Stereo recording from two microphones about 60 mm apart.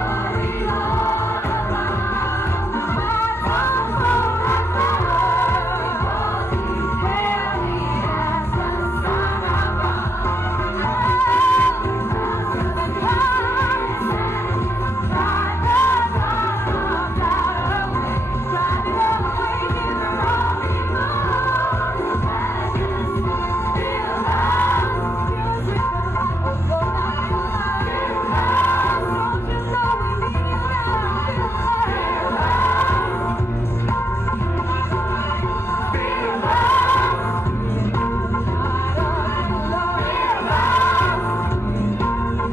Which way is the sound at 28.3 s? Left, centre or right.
Left.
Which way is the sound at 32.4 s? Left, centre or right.
Left.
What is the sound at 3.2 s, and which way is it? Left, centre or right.
Music, left.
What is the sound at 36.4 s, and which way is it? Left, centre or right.
Music, left.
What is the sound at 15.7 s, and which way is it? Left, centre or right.
Music, left.